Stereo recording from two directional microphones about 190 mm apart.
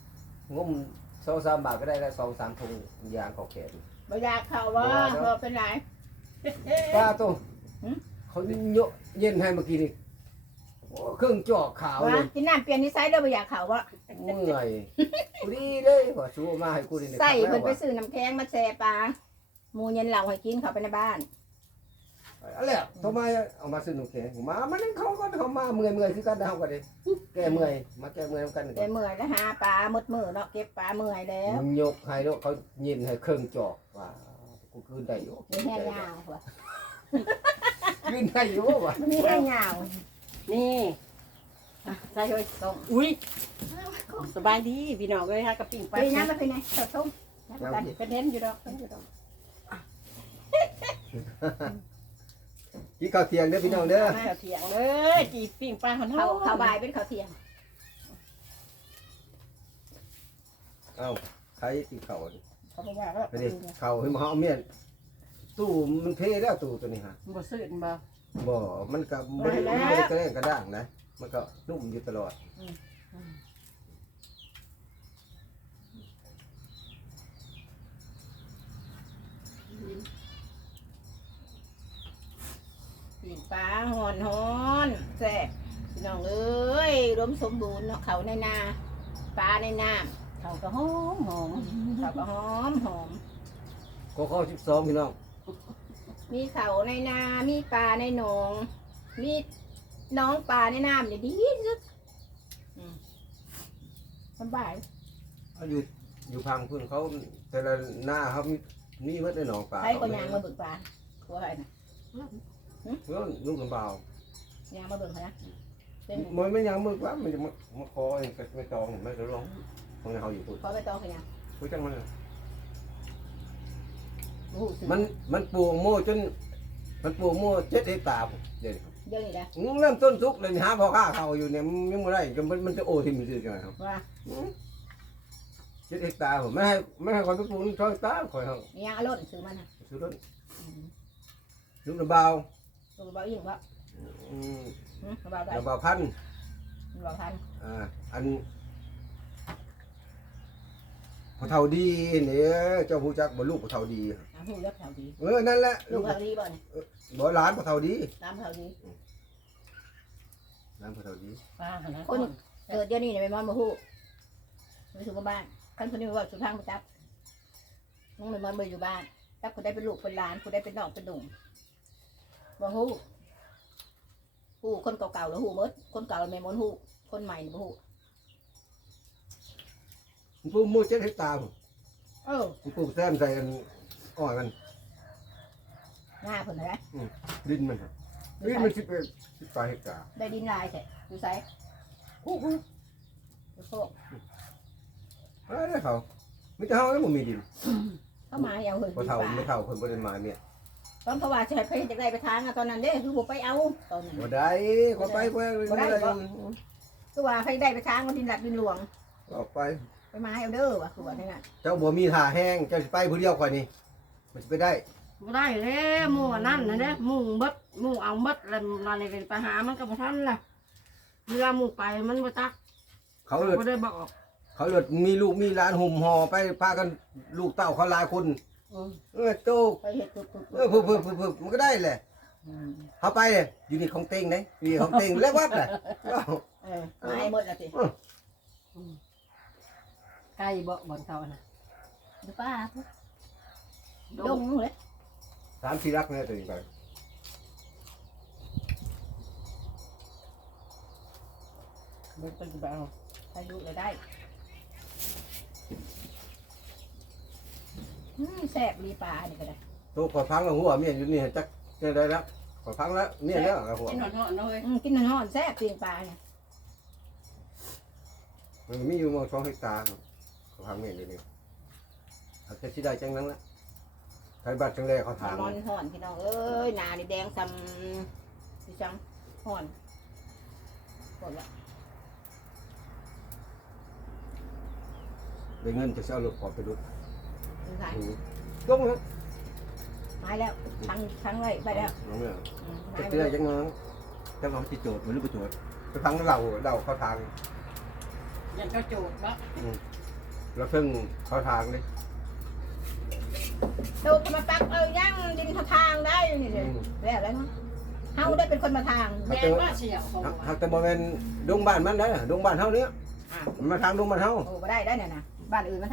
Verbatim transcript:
งมสองสามบาทก็ได้แล้วสองสามถุงยางเขาแขนไม่อยากเข้าว่าเธอเป็นไรป้าโตเขาเยอะเย็นให้เมื่อกี้นี่เครื่องจ่อขาวเลยกินน้ำเปลี่ยนนิสัยเด้อไม่อยากเข้าวะเมื่อยกูดีเลยขอชูมาให้กูดีใส่เพิ่นไปซื้อน้ำแข็งมาแช่ปลาหมูเย็นเหล่าให้กินเขาไปในบ้านอะไรอ่ะทำไมเอามาซื้อน้ำแข็งมามันนั่งเขาก็เขามาเมื่อยเมื่อยคือกันดาวกันเลยแกเมื่อยมาแกเมื่อยกันแกเมื่อยแล้วหาปลาหมดมือเนาะเก็บปลาเมื่อยแล้วยกให้แล้วเขาเย็นให้เครื่องจ่อว่ากูคืนได้อยู่มีแห้งยาวว่ะคืนได้อยู่ว่ะมีแห้งยาวนี่ใส่เลยส่งอุ้ยสบายดีพี่น้องเลยฮะกับปิ่งปลาเป็นยังมาเป็นไงสดส้มเป็นเน้นอยู่ดอกเป็นอยู่ดอกกินข้าวเที่ยงเด้อพี่น้องเด้อข้าวเที่ยงเลยจีปิ่งปลาของเขาข้าวบ่ายเป็นข้าวเที่ยงเอ้าใครกินข้าวดิเขาบอกว่าไปดิข้าวให้มาเอาเมียนตู้มันเพแล้วตู้ตัวนี้ฮะบ่ซื้อมาบ่มันก็ไม่ได้ไม่ได้กระด้างกระด้างนะมันก็นุ่มอยู่ตลอดปีนปลาหอนหอนแซ่บพี่น้องเอ้ยรวมสมบูรณ์เนาะเขาในนาปลาในน้ำเขาก็หอมหอมเขาก็หอมหอมก็ข้อสิบสองพี่น้องมีเขาในนามีปลาในหนองมีน้องปลาในน้ำเนี่ยดีสุดสบายเขาอยู่อยู่พังพื้นเขาแต่ละหน้าเขามีมีเมื่อในหนองปลาใครก็ยางมาบึกปลาตัวอะไรนะเพื่อนลูกกระเบายางมาบึกนะมันไม่ยางบึกว่ามันจะมามาคอเองไม่ตองไม่จะร้องตรงนี้เขาอยู่พูดคอไม่ตองเป็นยังพูดจังมันมันมันปลูกโม่จนมันปลูกโม่เจ็ดเฮกตาร์เดี๋ยวเดี๋ยวนี้นะเริ่มต้นทุกเลยหาพอข้าเขาอยู่เนี่ยมันไม่ได้จนมันจะโอทิมซื่อๆกันครับว่าเจ็ดเฮกตาร์ผมไม่ให้ไม่ให้คนไปปลูกช่อยตาคอยเขามียางอร่อยซื้อมันนะซื้อรถลูกกระเบาลูกกระเบายิ่งวะกระเบาได้กระเบาพันกระเบาพันอ่าอันพอเท่าดีเนี่ยเจ้าผู้จักบ่ลูกพอเท่าดีผู้จักเท่าดีเออนั่นแหละลูกเท่าดีบ่เนี่ยบ่ร้านพอเท่าดีร้านพอเท่าดีร้านพอเท่าดีคนเกิดเดี๋ยวนี้เนี่ยไปมอนบ่ฮู้ไปสู่บ้านคันคนนี้ว่าสุดทางบ่จับน้องไปมอนบ่อยู่บ้านจับคนได้เป็นลูกเป็นหลานคนได้เป็นน้องเป็นหนุ่มบ่ฮู้ หูคนเก่าๆแล้วหูมดคนเก่าไม่มดหูคนใหม่บ่หูปลูกมูเจ็ดเฮกตาร์เออปลูกแซมใส่กันอ้อยมันงาผลอะไรดินมันดินมันสิบเป็นสิบแปดเฮกตาร์ได้ดินลายแท้ดูไซส์โอ้โหดูโซ่อะไรได้เขาไม่จะเท่าแล้วมันมีดินเข้ามาเอาเลยไม่เท่าไม่เท่าคนบริมาเนี่ยตอนเขาว่าจะไปจากไหนไปทางอะตอนนั้นเด้คือผมไปเอาตอนนั้นบ่ได้เขาไปเพื่อนบ่ได้คือว่าใครได้ไปทางมันดินหลักดินหลวงออกไปไปมาเอาเด้อว่ะคือว่าอย่างนั้นเจ้าบัวมีถ่าแห้งเจ้าจะไปผู้เดียวก่อนนี่มันจะไปได้บ่ได้แล้วหมู่นั่นนะเด้หมู่มัดหมู่เอามัดแล้วมาในไปหามันก็บ่ทันล่ะเวลาหมู่ไปมันบ่ตักเขาเลยบ่ได้บอกเขาเลยมีลูกมีหลานห่มห่อไปพากันลูกเต้าเขาหลายคนเออโตเออเพิ่มเพิ่มเพิ่มมันก็ได้แหละเขาไปอยู่นี่ของเต็งไหนอยู่นี่ของเต็งแล้ววัดแหละเออไม่หมดละสิไก่บ่บ่อนเขาน่ะดูป้าดงเลยสามสี่รักเนี่ยตัวนี้ไปมันเป็นแบบใครดูเลยได้แซ่บรีปลานี่ก็ได้ตัวขอพังแล้วหัวเมียอยู่นี่จักเนี่ยได้แล้วขอพังแล้วเนี่ยแล้วหัวกินหอนๆเลยกินหอนๆแซ่บเตียงปลาเนี่ยมันมีอยู่มองสองเฮกตาร์ขอพังเมียอยู่นี่อาจจะชิได้จังนั้นละไทยบัตรจังเลยเขาถามนอนห่อนพี่น้องเอ้ยหนานี่แดงซ้ำพี่จังห่อนหมดละได้เงินจะเอาลูกขอไปดูลงเลยหายแล้วทั้งทั้งไว้ไปแล้วลงเลยจะเตือนยังไงจะมองที่โจทย์มันรู้ประโยชน์ไปทั้งเราเราเข้าทางยังก็โจทย์ละเราเพิ่งเข้าทางเลยโจทย์มาตักเอาย่างดินเข้าทางได้นี่เลยแล้วแล้วมั้งเฮาได้เป็นคนมาทางแย่ว่าเฉียวหากแต่บริเวณดงบ้านมันได้ดงบ้านเฮาเนี้ยมาทางดงบ้านเฮาโอ้ไม่ได้ได้เนี่ยนะบ้านอื่นมัน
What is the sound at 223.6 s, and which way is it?
A woman's voice, 10° right (ahead or behind).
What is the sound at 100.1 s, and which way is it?
Speech, 20° left (ahead or behind).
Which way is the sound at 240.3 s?
10° right (ahead or behind).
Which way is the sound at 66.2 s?
15° left (ahead or behind).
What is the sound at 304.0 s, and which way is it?
Speech, 20° left (ahead or behind).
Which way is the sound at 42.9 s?
30° right (ahead or behind).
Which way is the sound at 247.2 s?
30° right (ahead or behind).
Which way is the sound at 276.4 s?
25° left (ahead or behind).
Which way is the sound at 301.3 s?
15° left (ahead or behind).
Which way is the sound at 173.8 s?
30° right (ahead or behind).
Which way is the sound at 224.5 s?
15° left (ahead or behind).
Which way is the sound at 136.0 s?
15° left (ahead or behind).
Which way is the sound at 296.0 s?
15° left (ahead or behind).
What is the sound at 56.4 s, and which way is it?
A woman's voice, 25° left (ahead or behind).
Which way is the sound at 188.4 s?
15° left (ahead or behind).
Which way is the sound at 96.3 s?
25° left (ahead or behind).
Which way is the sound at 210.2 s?
15° left (ahead or behind).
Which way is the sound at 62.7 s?
20° left (ahead or behind).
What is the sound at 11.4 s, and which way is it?
Speech, 15° left (ahead or behind).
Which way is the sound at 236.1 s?
15° left (ahead or behind).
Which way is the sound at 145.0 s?
25° left (ahead or behind).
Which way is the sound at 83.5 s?
25° left (ahead or behind).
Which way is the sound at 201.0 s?
25° left (ahead or behind).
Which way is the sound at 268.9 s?
15° left (ahead or behind).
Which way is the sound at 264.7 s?
25° left (ahead or behind).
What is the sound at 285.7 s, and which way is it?
Speech, 20° left (ahead or behind).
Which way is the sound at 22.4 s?
20° left (ahead or behind).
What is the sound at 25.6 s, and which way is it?
Speech, 20° left (ahead or behind).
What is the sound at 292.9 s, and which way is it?
Child singing, 20° left (ahead or behind).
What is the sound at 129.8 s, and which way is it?
Speech, 15° left (ahead or behind).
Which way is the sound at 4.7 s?
20° left (ahead or behind).